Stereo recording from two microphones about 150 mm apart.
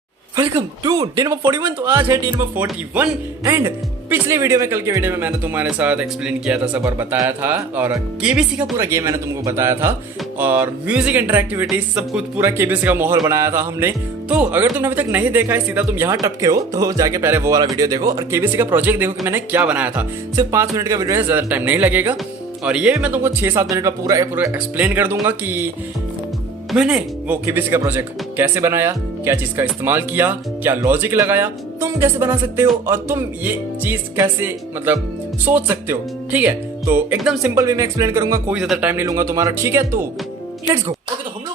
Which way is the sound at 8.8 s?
20° right (ahead or behind).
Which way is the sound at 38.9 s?
15° right (ahead or behind).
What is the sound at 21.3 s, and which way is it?
Speech, 10° right (ahead or behind).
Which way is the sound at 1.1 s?
25° right (ahead or behind).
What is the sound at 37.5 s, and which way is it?
Speech, 20° right (ahead or behind).